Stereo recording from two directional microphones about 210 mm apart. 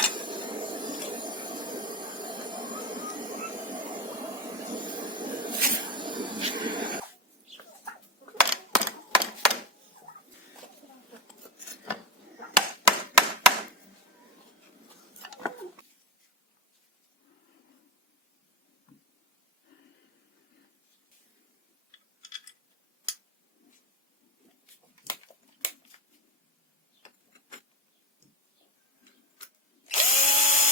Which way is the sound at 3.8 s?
20° right (ahead or behind).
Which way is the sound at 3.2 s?
40° right (ahead or behind).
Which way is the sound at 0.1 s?
20° right (ahead or behind).